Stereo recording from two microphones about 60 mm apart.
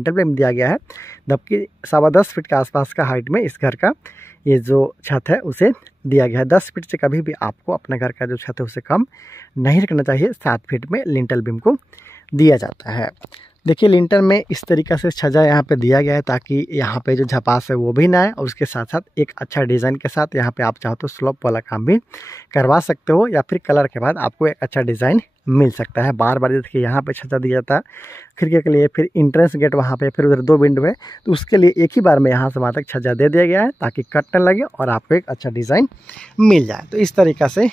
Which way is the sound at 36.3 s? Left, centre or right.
Centre.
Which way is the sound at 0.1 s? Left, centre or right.
Left.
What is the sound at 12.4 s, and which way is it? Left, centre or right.
Speech, left.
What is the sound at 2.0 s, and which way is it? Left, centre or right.
Speech, left.